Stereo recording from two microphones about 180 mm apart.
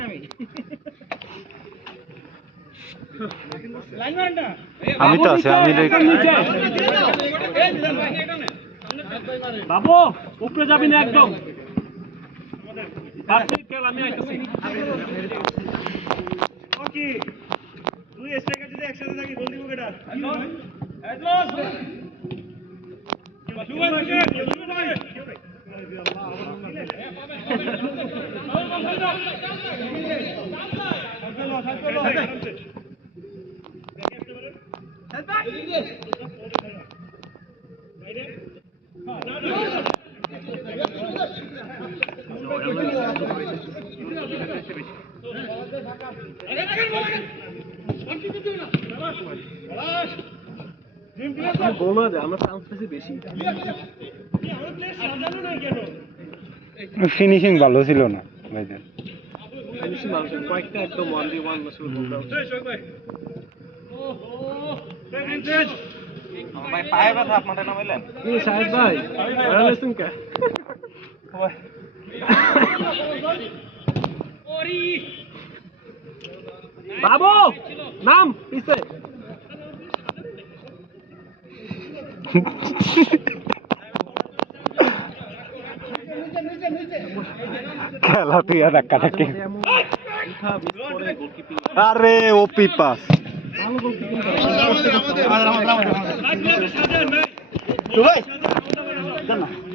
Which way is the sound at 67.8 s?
60° left (ahead or behind).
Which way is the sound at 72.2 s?
35° left (ahead or behind).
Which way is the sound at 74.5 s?
70° left (ahead or behind).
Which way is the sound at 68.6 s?
40° left (ahead or behind).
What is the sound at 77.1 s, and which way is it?
Speech, 30° left (ahead or behind).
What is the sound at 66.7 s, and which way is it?
A man's voice, 60° left (ahead or behind).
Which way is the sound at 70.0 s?
40° left (ahead or behind).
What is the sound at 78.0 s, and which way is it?
Speech, 40° left (ahead or behind).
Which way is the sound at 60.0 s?
50° left (ahead or behind).